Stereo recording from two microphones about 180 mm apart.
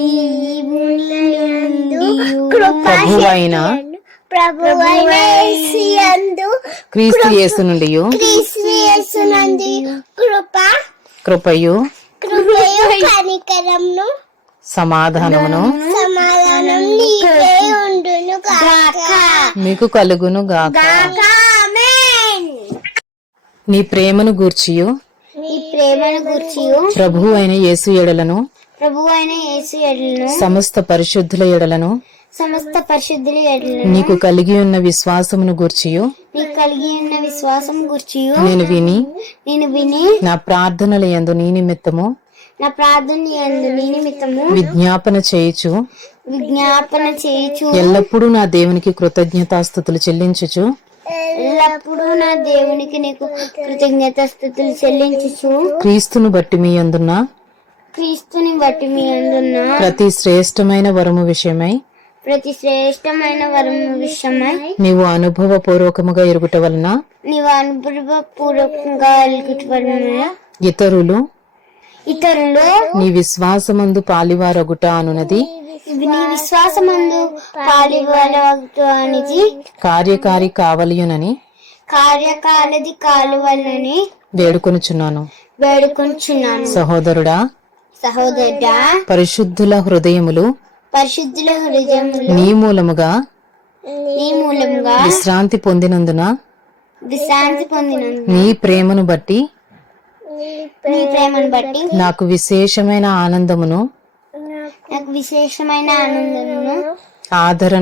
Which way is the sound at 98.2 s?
15° left (ahead or behind).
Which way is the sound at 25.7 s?
45° left (ahead or behind).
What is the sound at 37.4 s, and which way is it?
Child singing, 50° left (ahead or behind).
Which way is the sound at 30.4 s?
20° left (ahead or behind).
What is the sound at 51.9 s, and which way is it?
A child's voice, 45° left (ahead or behind).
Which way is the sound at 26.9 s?
30° left (ahead or behind).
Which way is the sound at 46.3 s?
50° left (ahead or behind).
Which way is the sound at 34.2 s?
25° left (ahead or behind).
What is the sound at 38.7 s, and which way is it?
Speech, 25° left (ahead or behind).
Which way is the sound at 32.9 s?
45° left (ahead or behind).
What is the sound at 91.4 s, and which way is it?
A woman's voice, 45° left (ahead or behind).